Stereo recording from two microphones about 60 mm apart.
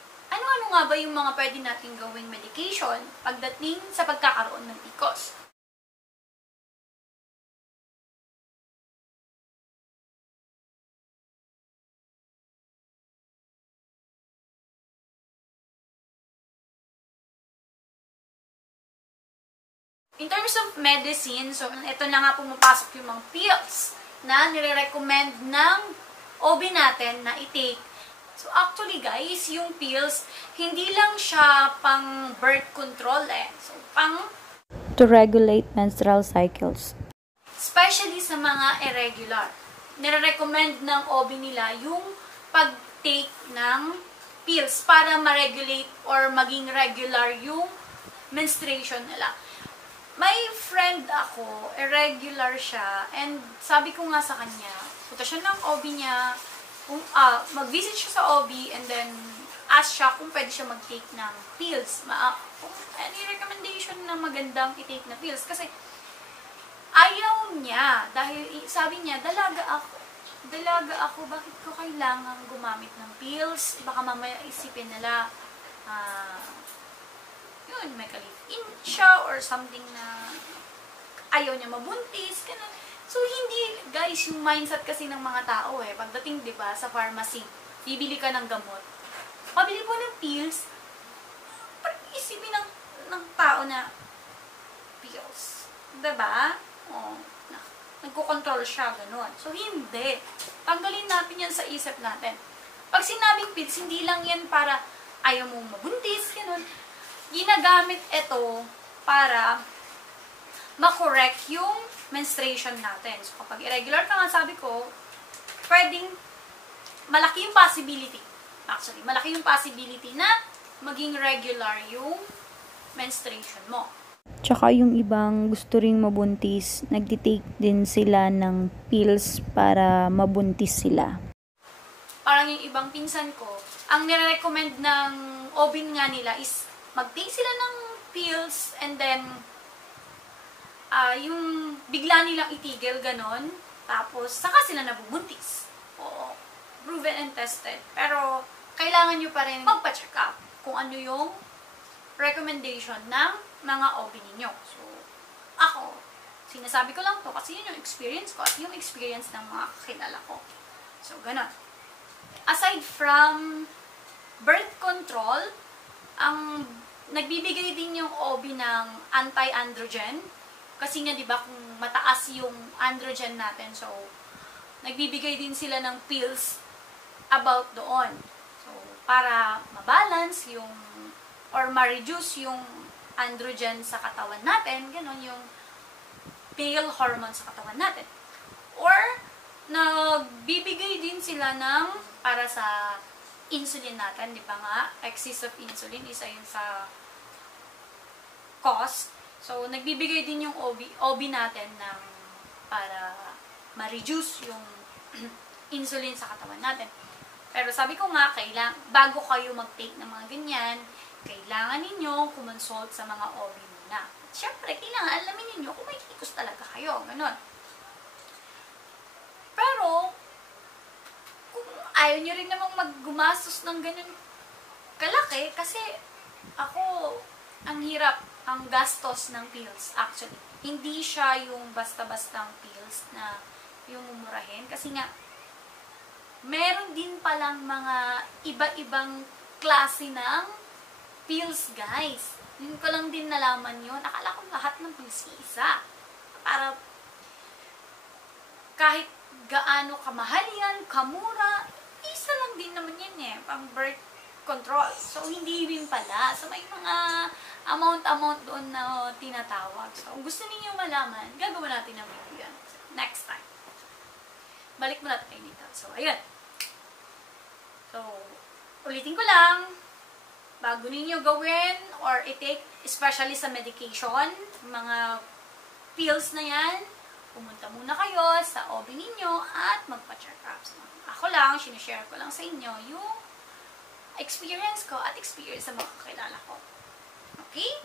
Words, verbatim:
Ano-ano nga ba yung mga pwede nating gawing medication pagdating sa pagkakaroon ng P C O S? In terms of medicine, so ito na nga pumapasok yung mga pills na nire-recommend ng O B natin na i-take. So actually guys, yung pills, hindi lang siya pang birth control eh. So pang to regulate menstrual cycles. Especially sa mga irregular. Nire-recommend ng O B nila yung pag-take ng pills para ma-regulate or maging regular yung menstruation nila. May friend ako, irregular siya, and sabi ko nga sa kanya, punta siya ng O B niya, kung, uh, mag-visit siya sa O B, and then ask siya kung pwede siya mag-take ng pills. Ma kung any recommendation na magandang i-take na pills. Kasi ayaw niya, dahil sabi niya, dalaga ako. Dalaga ako, bakit ko kailangan gumamit ng pills? Baka mamaya isipin nila, ah, uh, yun, may ka-live-in siya or something na ayaw niya mabuntis, ganun. So, hindi, guys, yung mindset kasi ng mga tao eh, pagdating, di ba, sa pharmacy, bibili ka ng gamot, pabili po ng pills, parang isipin ng, ng tao na pills, di ba? O, nagko-control siya, ganun. So, hindi. Tanggalin natin yan sa isip natin. Pag sinabing pills, hindi lang yan para ayaw mong mabuntis, ganun. Ginagamit ito para makorek yung menstruation natin. So, kapag irregular ka nga, sabi ko, pwedeng malaki yung possibility. Actually, malaki yung possibility na maging regular yung menstruation mo. Tsaka yung ibang gusto ring mabuntis, nagtitake din sila ng pills para mabuntis sila. Parang yung ibang pinsan ko, ang nire-recommend ng O B nga nila is mag-take sila ng pills and then uh, yung bigla nilang itigil, ganon. Tapos, saka sila nabubuntis. Oo. Proven and tested. Pero, kailangan nyo pa rin magpa-check up kung ano yung recommendation ng mga O B ninyo. So, ako, sinasabi ko lang to kasi yun yung experience ko at yung experience ng mga kakilala ko. So, ganon. Aside from birth control, ang nagbibigay din yung O B ng anti-androgen. Kasi nga, di ba, kung mataas yung androgen natin, so, nagbibigay din sila ng pills about doon. So, para mabalance yung, or ma-reduce yung androgen sa katawan natin, gano'n, yung male hormone sa katawan natin. Or, nagbibigay din sila ng, para sa insulin natin, di ba nga? Excess of insulin, isa yun sa cause. So, nagbibigay din yung O B, O B natin ng para ma-reduce yung insulin sa katawan natin. Pero sabi ko nga, kailang, bago kayo mag-take ng mga ganyan, kailangan ninyo kumonsult sa mga O B muna. Siyempre, kailangan alamin ninyo kung may P C O S talaga kayo. Ganon. Pero, kung ayaw nyo rin namang maggumastos ng ganun kalaki, kasi ako, ang hirap ang gastos ng pills, actually. Hindi siya yung basta-bastang pills na yung mumurahin. Kasi nga, meron din palang mga iba-ibang klase ng pills, guys. Yun ko lang din nalaman yun. Akala ko lahat ng pills isa. Para kahit gaano kamahal yan, kamura, isa lang din naman yan eh, pang birth control. So, hindi rin pala. So, may mga amount-amount doon na tinatawag. So, kung gusto niyo malaman, gagawin natin ng video yan. Next time. Balik mo natin kayo dito. So, ayun. So, ulitin ko lang, bago ninyo gawin or i-take, especially sa medication, mga pills na yan, pumunta muna kayo sa O B ninyo at magpa-check up. So, ako lang, sinishare ko lang sa inyo yung experience ko at experience sa mga kakilala ko. Okay?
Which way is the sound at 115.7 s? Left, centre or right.
Centre.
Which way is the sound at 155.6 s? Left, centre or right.
Centre.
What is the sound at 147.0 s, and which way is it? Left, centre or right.
Speech, centre.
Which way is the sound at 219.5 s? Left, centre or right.
Centre.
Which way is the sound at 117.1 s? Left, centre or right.
Centre.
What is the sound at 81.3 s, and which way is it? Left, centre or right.
A woman's voice, centre.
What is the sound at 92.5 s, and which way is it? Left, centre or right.
A woman's voice, centre.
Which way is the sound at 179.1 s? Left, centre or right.
Centre.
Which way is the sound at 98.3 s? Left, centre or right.
Centre.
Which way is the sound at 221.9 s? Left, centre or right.
Centre.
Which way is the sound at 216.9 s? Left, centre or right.
Centre.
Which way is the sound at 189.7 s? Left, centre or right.
Centre.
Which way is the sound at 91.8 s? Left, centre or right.
Centre.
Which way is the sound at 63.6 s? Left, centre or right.
Centre.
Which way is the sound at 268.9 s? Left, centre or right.
Centre.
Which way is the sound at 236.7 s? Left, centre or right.
Centre.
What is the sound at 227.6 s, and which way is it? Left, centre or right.
A woman's voice, centre.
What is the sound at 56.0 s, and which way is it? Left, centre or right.
A woman's voice, centre.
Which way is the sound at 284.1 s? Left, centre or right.
Centre.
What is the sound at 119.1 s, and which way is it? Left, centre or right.
A woman's voice, centre.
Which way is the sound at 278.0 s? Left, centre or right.
Centre.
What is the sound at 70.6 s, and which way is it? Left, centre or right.
A woman's voice, centre.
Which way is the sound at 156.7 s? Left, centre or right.
Centre.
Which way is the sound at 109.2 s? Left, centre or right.
Centre.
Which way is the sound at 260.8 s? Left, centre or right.
Centre.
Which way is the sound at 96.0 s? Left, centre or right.
Centre.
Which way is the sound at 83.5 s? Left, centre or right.
Centre.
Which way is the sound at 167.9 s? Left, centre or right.
Centre.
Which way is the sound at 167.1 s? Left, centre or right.
Centre.